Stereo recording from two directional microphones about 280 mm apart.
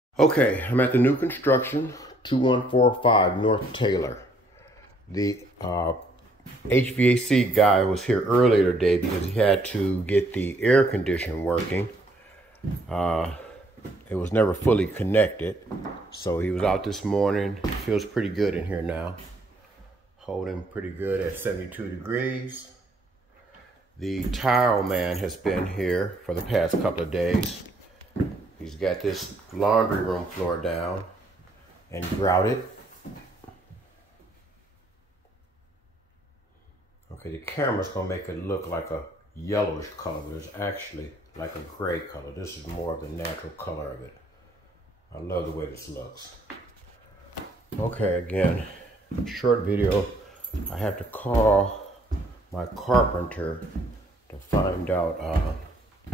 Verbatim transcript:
Okay, I'm at the new construction, two one four five North Taylor. The uh, H V A C guy was here earlier today because he had to get the air conditioner working. Uh, it was never fully connected. So he was out this morning. Feels pretty good in here now. Holding pretty good at seventy-two degrees. The tile man has been here for the past couple of days. He's got this laundry room floor down and grouted. Okay, the camera's gonna make it look like a yellowish color, but it's actually like a gray color. This is more of the natural color of it. I love the way this looks. Okay, again, short video. I have to call my carpenter to find out uh,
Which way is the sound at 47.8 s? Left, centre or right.
Centre.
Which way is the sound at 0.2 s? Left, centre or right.
Centre.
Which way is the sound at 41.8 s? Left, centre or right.
Centre.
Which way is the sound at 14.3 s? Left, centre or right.
Centre.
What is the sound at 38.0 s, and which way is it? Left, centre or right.
Speech, centre.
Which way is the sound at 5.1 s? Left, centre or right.
Centre.